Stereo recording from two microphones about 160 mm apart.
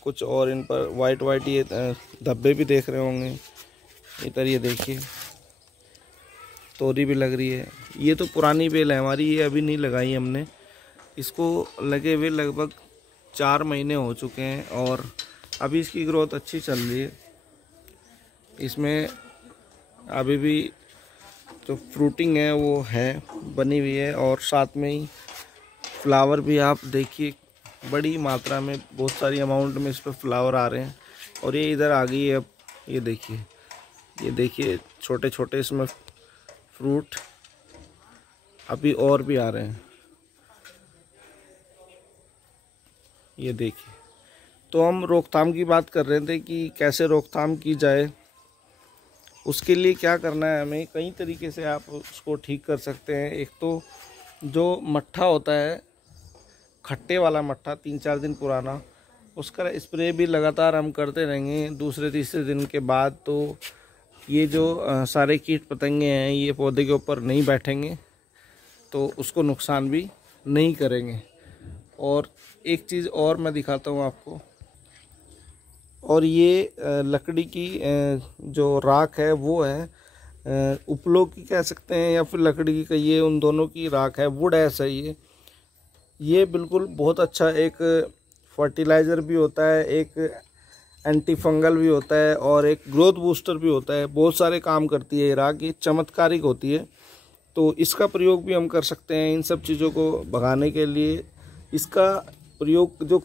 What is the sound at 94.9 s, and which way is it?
Speech, 15° right (ahead or behind).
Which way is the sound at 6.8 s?
5° right (ahead or behind).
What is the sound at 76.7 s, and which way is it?
Speech, 15° right (ahead or behind).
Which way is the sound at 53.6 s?
15° left (ahead or behind).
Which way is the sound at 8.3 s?
Centre (ahead or behind).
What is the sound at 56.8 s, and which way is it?
Speech, centre (ahead or behind).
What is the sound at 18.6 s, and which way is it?
Speech, centre (ahead or behind).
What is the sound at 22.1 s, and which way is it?
Speech, 5° left (ahead or behind).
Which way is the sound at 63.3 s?
20° right (ahead or behind).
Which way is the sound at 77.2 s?
5° right (ahead or behind).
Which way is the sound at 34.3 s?
10° left (ahead or behind).